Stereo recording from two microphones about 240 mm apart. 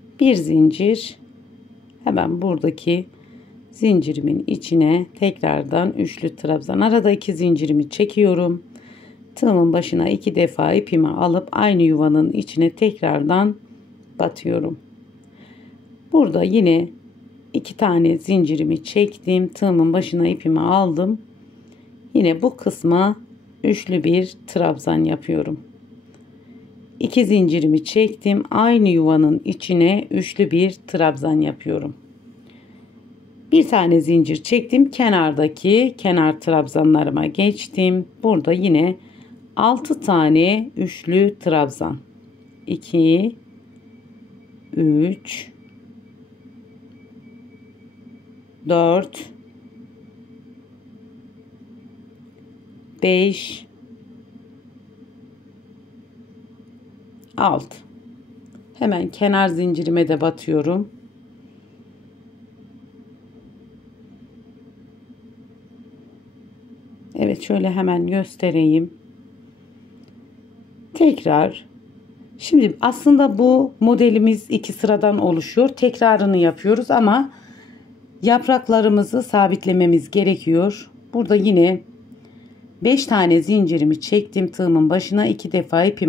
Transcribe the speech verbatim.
bir zincir, hemen buradaki zincirimin içine tekrardan üçlü trabzan, arada iki zincirimi çekiyorum. Tığımın başına iki defa ipimi alıp aynı yuvanın içine tekrardan batıyorum. Burada yine iki tane zincirimi çektim. Tığımın başına ipimi aldım. Yine bu kısma üçlü bir trabzan yapıyorum. iki zincirimi çektim. Aynı yuvanın içine üçlü bir trabzan yapıyorum. Bir tane zincir çektim. Kenardaki kenar trabzanlarıma geçtim. Burada yine altı tane üçlü trabzan. iki, üç, dört, beş, altı. Hemen kenar zincirime de batıyorum. Evet, şöyle hemen göstereyim. Tekrar. Şimdi aslında bu modelimiz iki sıradan oluşuyor. Tekrarını yapıyoruz ama yapraklarımızı sabitlememiz gerekiyor. Burada yine beş tane zincirimi çektim. Tığımın başına iki defa ipimi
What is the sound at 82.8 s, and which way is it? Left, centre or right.
Speech, centre.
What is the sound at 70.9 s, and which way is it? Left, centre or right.
A woman's voice, left.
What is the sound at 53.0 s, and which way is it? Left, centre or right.
Speech, left.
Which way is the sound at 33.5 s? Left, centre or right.
Left.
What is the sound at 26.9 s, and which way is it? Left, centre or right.
A woman's voice, left.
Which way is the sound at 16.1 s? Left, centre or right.
Left.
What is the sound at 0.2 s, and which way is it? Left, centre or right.
Speech, left.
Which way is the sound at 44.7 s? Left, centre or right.
Left.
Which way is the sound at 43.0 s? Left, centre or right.
Left.